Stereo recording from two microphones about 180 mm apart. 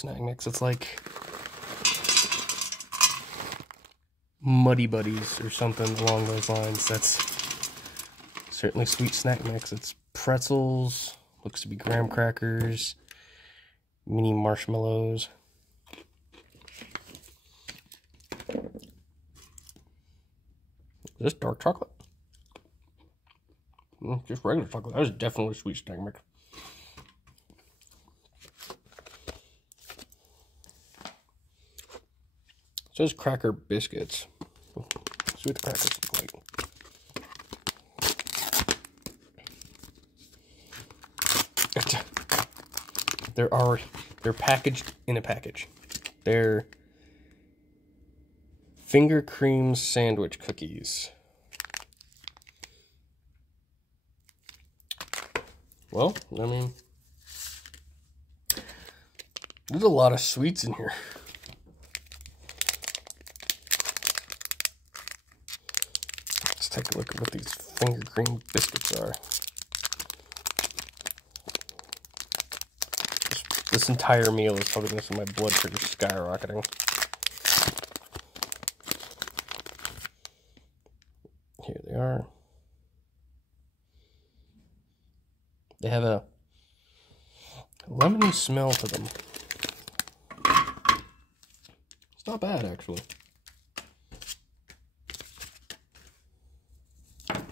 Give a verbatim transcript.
snack mix. It's like Muddy Buddies or something along those lines. That's certainly sweet snack mix. It's pretzels, looks to be graham crackers, mini marshmallows. Is this dark chocolate? Mm, just regular chocolate. That was definitely sweet snack mix. It says cracker biscuits. Let's see what the crackers look like. They're already, they're packaged in a package. They're finger cream sandwich cookies. Well, I mean, there's a lot of sweets in here. Let's take a look at what these finger cream biscuits are. This entire meal is probably going to send my blood sugar skyrocketing. Here they are. They have a lemony smell to them. It's not bad, actually.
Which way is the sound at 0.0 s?
Centre (ahead or behind).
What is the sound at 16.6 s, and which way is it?
Dog, 55° right (ahead or behind).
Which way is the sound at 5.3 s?
10° left (ahead or behind).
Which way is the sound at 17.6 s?
60° right (ahead or behind).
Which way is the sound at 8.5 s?
15° left (ahead or behind).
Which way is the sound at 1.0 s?
15° right (ahead or behind).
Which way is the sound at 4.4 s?
10° right (ahead or behind).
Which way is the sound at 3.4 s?
55° right (ahead or behind).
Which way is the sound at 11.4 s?
5° right (ahead or behind).